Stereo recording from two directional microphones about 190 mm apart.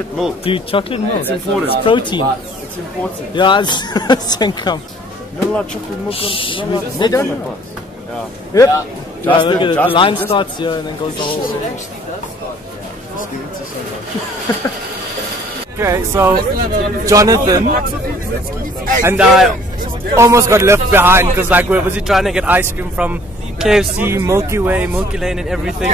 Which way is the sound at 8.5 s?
20° left (ahead or behind).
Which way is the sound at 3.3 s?
25° left (ahead or behind).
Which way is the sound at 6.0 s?
30° left (ahead or behind).